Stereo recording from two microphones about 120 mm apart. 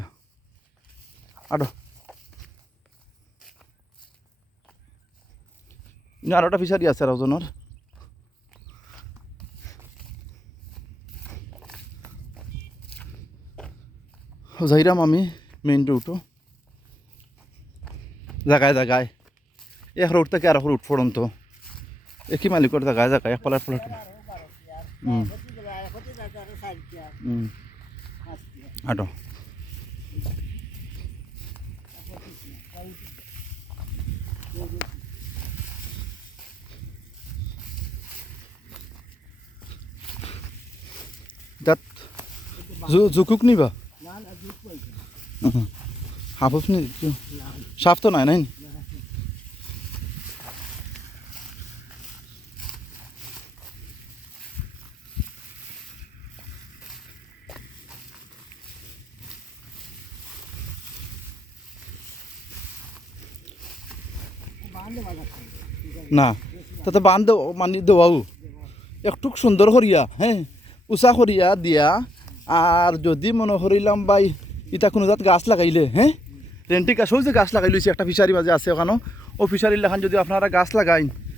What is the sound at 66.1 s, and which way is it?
A man's voice, 65° left (ahead or behind).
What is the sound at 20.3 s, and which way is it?
Speech, 30° left (ahead or behind).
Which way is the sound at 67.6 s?
60° left (ahead or behind).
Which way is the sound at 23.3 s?
10° left (ahead or behind).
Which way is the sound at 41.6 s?
40° left (ahead or behind).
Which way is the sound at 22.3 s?
40° left (ahead or behind).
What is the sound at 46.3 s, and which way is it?
Speech, 50° left (ahead or behind).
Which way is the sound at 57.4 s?
5° right (ahead or behind).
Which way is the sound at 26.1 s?
80° left.